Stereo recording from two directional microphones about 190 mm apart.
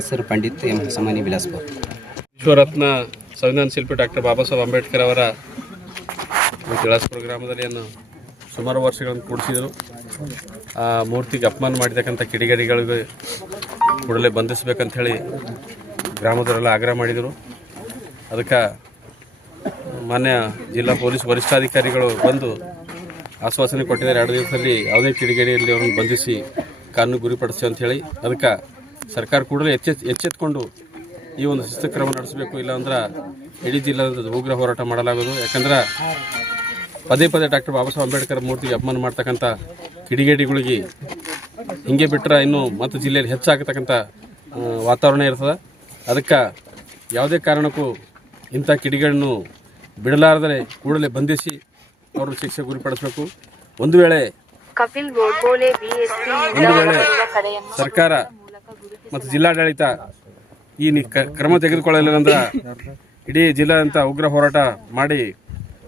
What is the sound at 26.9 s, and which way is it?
Speech, 5° right (ahead or behind).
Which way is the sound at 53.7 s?
15° right (ahead or behind).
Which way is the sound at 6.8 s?
15° right (ahead or behind).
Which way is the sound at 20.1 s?
10° right (ahead or behind).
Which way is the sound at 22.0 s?
15° right (ahead or behind).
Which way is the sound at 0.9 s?
15° right (ahead or behind).